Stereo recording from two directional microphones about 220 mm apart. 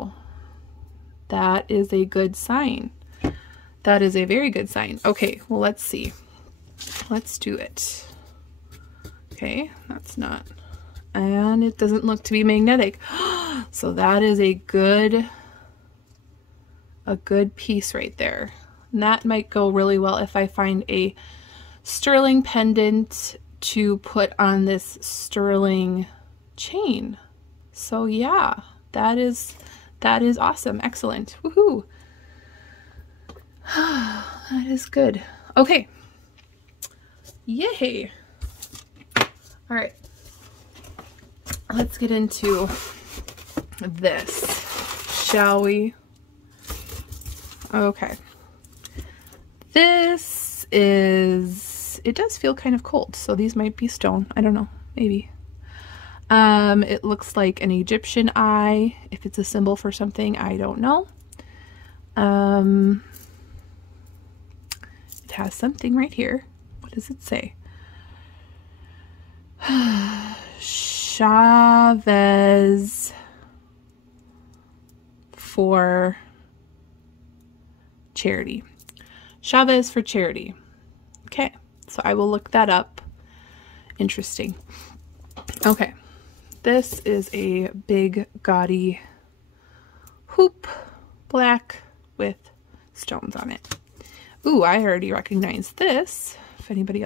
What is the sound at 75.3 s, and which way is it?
Speech, 40° left (ahead or behind).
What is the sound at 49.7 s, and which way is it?
Speech, 40° left (ahead or behind).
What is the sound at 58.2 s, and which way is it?
Speech, 30° left (ahead or behind).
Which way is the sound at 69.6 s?
40° left (ahead or behind).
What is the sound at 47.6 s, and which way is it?
Speech, 40° left (ahead or behind).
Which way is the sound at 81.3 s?
30° left (ahead or behind).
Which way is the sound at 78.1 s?
40° left (ahead or behind).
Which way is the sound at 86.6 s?
35° left (ahead or behind).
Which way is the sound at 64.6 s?
40° left (ahead or behind).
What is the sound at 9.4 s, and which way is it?
Speech, 35° left (ahead or behind).